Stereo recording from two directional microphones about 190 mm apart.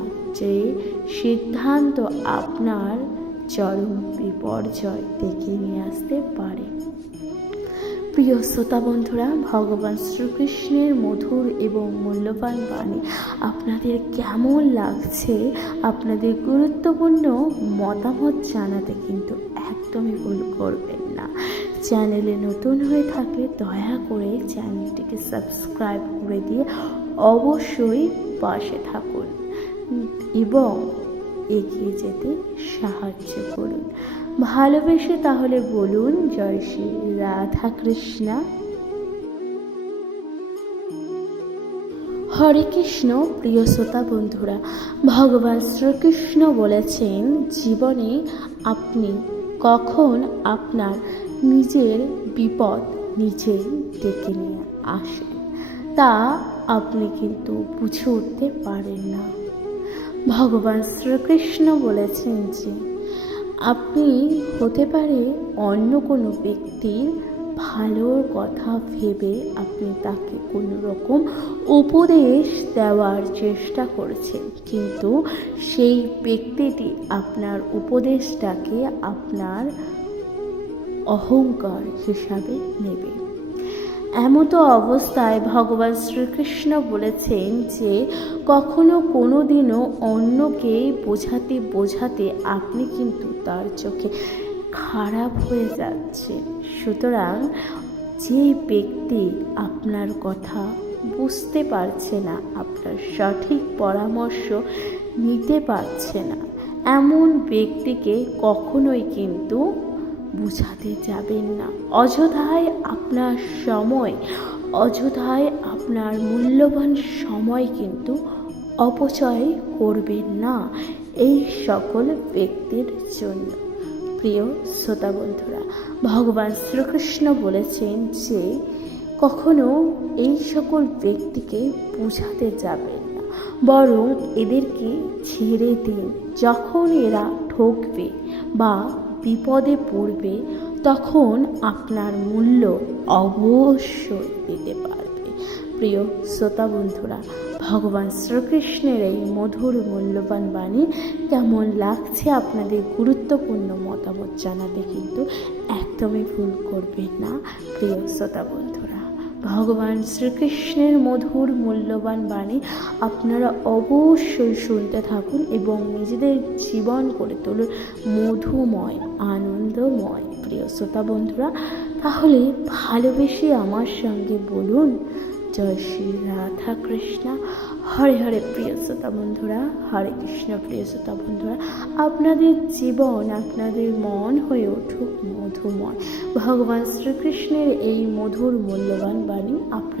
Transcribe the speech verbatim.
যে সিদ্ধান্ত আপনার চরম বিপর্যয় ডেকে নিয়ে আসতে পারে। প্রিয় শ্রোতা বন্ধুরা, ভগবান শ্রীকৃষ্ণের মধুর এবং মূল্যবান বাণী আপনাদের কেমন লাগছে আপনাদের গুরুত্বপূর্ণ মতামত জানাতে কিন্তু একদমই ভুল করবেন না। চ্যানেলে নতুন হয়ে থাকলে দয়া করে চ্যানেলটিকে সাবস্ক্রাইব করে দিয়ে অবশ্যই পাশে থাকুন এবং এগিয়ে যেতে সাহায্য করুন। ভালোবেসে তাহলে বলুন জয় শ্রী রাধা কৃষ্ণা। হরে কৃষ্ণ। প্রিয় শ্রোতা বন্ধুরা, ভগবান শ্রীকৃষ্ণ বলেছেন জীবনে আপনি কখন আপনার নিজের বিপদ নিজেই ডেকে নিয়ে আসেন তা আপনি কিন্তু বুঝে উঠতে পারেন না। ভগবান শ্রীকৃষ্ণ বলেছেন যে আপনি হতে পারে অন্য কোনো ব্যক্তির ভালোর কথা ভেবে আপনি তাকে কোনো রকম উপদেশ দেওয়ার চেষ্টা করেছেন, কিন্তু সেই ব্যক্তিটি আপনার উপদেশটাকে আপনার অহংকার হিসাবে নেবে। এমতো অবস্থায় ভগবান শ্রীকৃষ্ণ বলেছেন যে কখনো কোনো দিনও অন্যকে বোঝাতে বোঝাতে আপনি কিন্তু তার চোখে খারাপ হয়ে যাচ্ছে। সুতরাং যে ব্যক্তি আপনার কথা বুঝতে পারছে না, আপনার সঠিক পরামর্শ নিতে পারছে না, এমন ব্যক্তিকে কখনোই কিন্তু বুঝাতে যাবেন না। অযথায় আপনার সময় অযথায় আপনার মূল্যবান সময় কিন্তু অপচয় করবেন না এই সকল ব্যক্তির জন্য। প্রিয় শ্রোতা বন্ধুরা, ভগবান শ্রীকৃষ্ণ বলেছেন যে কখনো এই সকল ব্যক্তিকে বুঝাতে যাবেন না, বরং এদেরকে ছেড়ে দিন। যখন এরা ঠকবে বা বিপদে পড়বে তখন আপনার মূল্য অবশ্যই দিতে পারবে। প্রিয় শ্রোতা বন্ধুরা, ভগবান শ্রীকৃষ্ণের এই মধুর মূল্যবান বাণী কেমন লাগছে আপনাদের গুরুত্বপূর্ণ মতামত জানাতে কিন্তু একদমই ভুল করবেন না। প্রিয় শ্রোতা বন্ধুরা, ভগবান শ্রীকৃষ্ণের মধুর মূল্যবান বাণী আপনারা অবশ্যই শুনতে থাকুন এবং নিজেদের জীবন করে তুলুন মধুময়, আনন্দময়। প্রিয় শ্রোতা বন্ধুরা, তাহলে ভালোবেসে আমার সঙ্গে বলুন জয় শ্রী রাধা কৃষ্ণা। হরে হরে। প্রিয় শ্রোতা বন্ধুরা, হরে কৃষ্ণ। প্রিয় শ্রোতা বন্ধুরা, আপনাদের জীবন আপনাদের মন হয়ে উঠুক মধুময়। ভগবান শ্রীকৃষ্ণের এই মধুর মূল্যবান বাণী আপনার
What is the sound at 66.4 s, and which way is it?
Music, 20° right (ahead or behind).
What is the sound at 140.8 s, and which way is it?
Speech, 20° right (ahead or behind).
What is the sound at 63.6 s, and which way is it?
Speech, 20° right (ahead or behind).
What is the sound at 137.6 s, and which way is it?
Speech, 10° right (ahead or behind).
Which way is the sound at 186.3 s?
15° right (ahead or behind).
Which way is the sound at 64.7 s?
15° right (ahead or behind).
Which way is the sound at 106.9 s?
20° right (ahead or behind).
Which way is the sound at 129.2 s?
15° right (ahead or behind).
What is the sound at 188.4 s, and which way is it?
Speech, centre (ahead or behind).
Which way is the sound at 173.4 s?
10° right (ahead or behind).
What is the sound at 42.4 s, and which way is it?
Music, 25° right (ahead or behind).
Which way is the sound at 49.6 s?
20° right (ahead or behind).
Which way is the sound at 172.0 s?
15° right (ahead or behind).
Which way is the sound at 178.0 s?
10° right (ahead or behind).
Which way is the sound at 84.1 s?
20° right (ahead or behind).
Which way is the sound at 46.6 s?
20° right (ahead or behind).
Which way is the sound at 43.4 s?
15° right (ahead or behind).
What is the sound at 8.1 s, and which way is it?
A woman's voice, 15° right (ahead or behind).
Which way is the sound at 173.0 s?
Centre (ahead or behind).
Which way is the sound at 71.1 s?
10° right (ahead or behind).